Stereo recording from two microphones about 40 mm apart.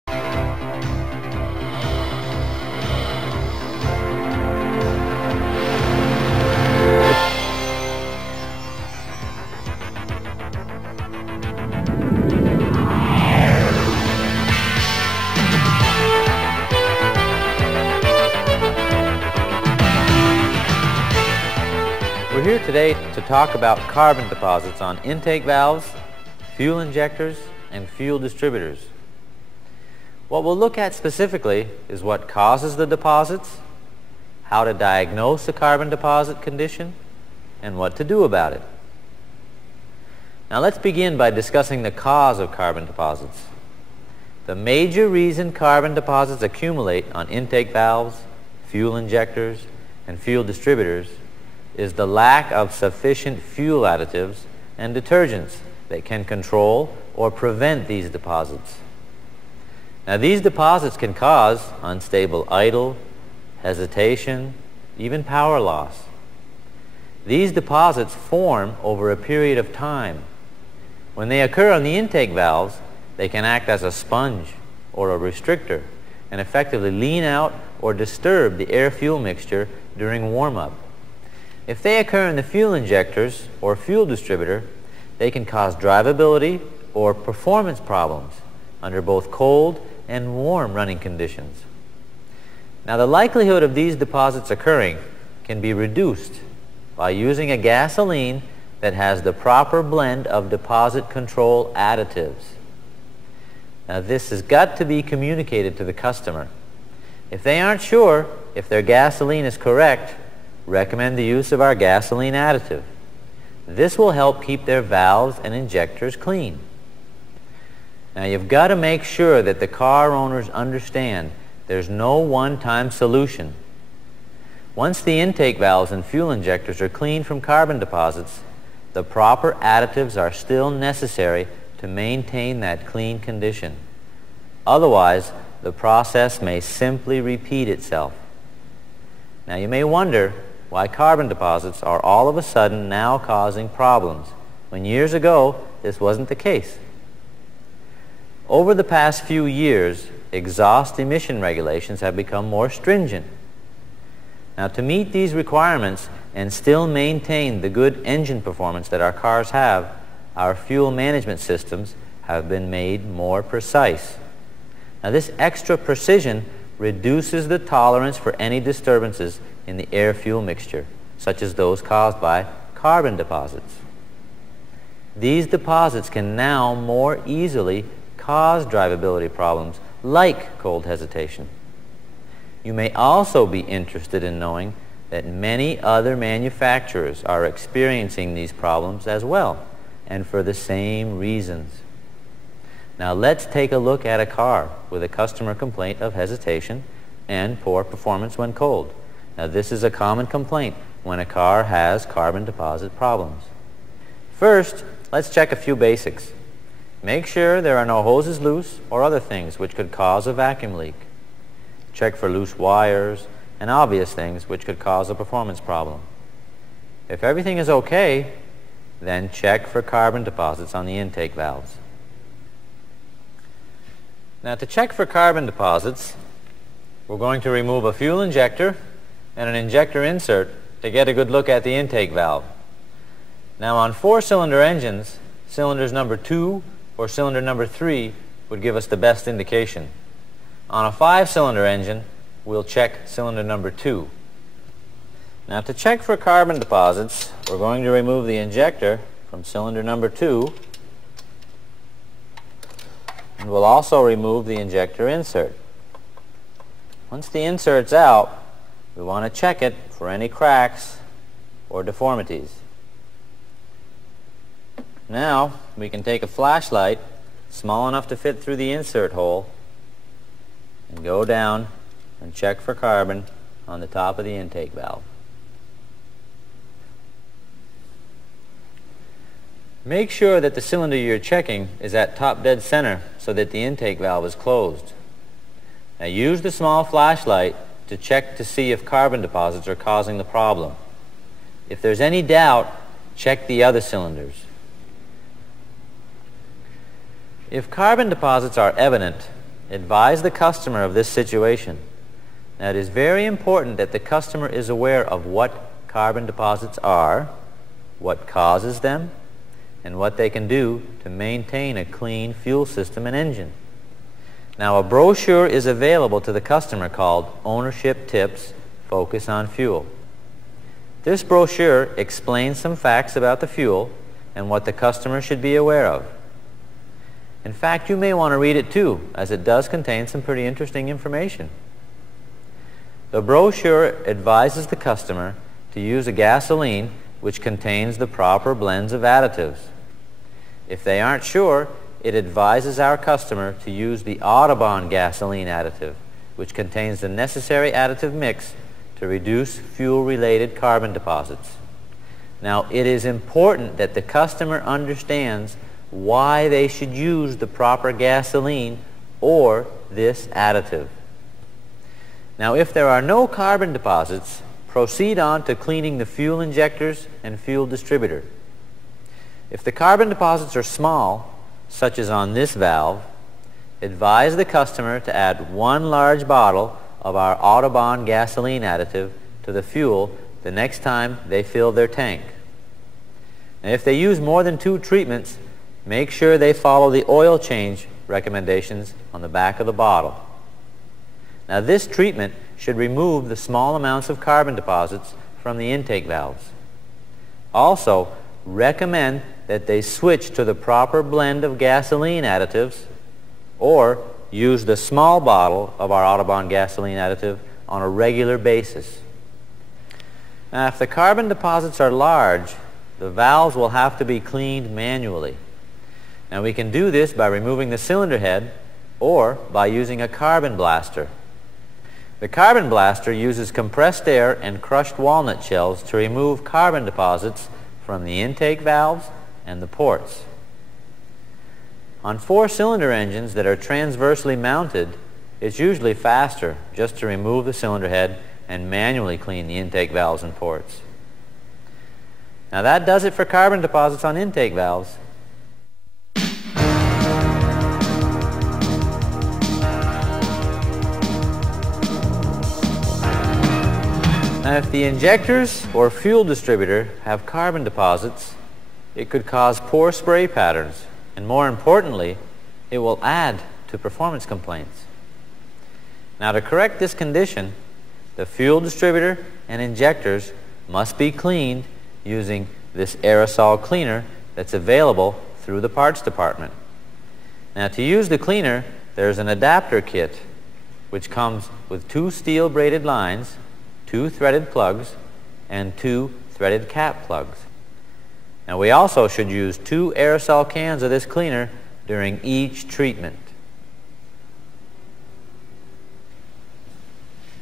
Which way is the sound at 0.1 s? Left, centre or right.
Centre.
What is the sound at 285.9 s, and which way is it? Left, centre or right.
Speech, centre.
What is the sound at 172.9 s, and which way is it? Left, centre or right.
Speech, centre.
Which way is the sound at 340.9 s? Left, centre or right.
Centre.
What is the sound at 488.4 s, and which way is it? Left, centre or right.
Speech, centre.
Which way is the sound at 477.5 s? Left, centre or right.
Centre.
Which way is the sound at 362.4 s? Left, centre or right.
Centre.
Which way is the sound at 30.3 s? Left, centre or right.
Centre.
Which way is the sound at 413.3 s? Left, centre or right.
Centre.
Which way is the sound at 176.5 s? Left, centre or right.
Centre.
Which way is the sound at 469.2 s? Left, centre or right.
Centre.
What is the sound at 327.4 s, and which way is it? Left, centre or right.
A man's voice, centre.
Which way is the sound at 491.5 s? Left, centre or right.
Centre.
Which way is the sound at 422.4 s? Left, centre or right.
Centre.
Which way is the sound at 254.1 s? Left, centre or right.
Centre.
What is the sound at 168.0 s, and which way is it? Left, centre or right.
Speech, centre.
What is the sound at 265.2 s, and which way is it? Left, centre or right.
A man's voice, centre.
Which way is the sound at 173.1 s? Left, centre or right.
Centre.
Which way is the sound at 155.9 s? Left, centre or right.
Centre.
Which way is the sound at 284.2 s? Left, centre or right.
Centre.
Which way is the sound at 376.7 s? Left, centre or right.
Centre.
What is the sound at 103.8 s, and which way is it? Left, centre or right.
A man's voice, centre.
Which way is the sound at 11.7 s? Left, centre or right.
Centre.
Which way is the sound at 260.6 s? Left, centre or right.
Centre.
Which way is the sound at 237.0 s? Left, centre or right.
Centre.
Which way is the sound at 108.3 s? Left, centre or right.
Centre.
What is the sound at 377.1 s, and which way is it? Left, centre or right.
A man's voice, centre.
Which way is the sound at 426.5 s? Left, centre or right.
Centre.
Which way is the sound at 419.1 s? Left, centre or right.
Centre.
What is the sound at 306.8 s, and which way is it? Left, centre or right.
Speech, centre.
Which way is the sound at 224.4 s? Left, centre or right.
Centre.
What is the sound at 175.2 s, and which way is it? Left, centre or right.
Speech, centre.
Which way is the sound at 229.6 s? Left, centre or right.
Centre.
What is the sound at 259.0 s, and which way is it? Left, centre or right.
Speech, centre.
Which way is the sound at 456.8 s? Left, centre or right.
Centre.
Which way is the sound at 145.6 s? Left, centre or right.
Centre.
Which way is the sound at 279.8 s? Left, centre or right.
Centre.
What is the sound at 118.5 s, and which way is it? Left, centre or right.
A man's voice, centre.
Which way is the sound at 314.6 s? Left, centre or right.
Centre.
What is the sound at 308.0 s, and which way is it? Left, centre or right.
Speech, centre.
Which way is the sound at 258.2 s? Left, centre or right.
Centre.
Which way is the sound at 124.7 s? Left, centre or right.
Centre.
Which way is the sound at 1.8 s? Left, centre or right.
Centre.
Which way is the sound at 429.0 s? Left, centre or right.
Centre.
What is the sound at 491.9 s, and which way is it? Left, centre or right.
Speech, centre.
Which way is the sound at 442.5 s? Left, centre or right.
Centre.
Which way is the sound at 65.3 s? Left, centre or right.
Centre.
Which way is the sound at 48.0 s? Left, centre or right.
Centre.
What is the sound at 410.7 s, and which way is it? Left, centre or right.
A man's voice, centre.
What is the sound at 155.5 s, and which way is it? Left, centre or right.
Speech, centre.